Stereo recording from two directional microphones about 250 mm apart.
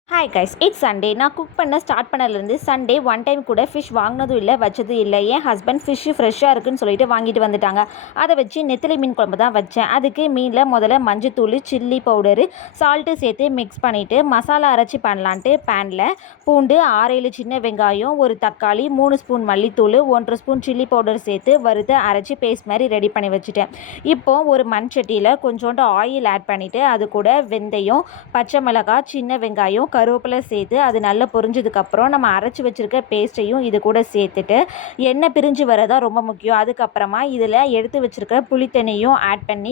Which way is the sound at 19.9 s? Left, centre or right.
Left.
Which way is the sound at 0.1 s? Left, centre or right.
Left.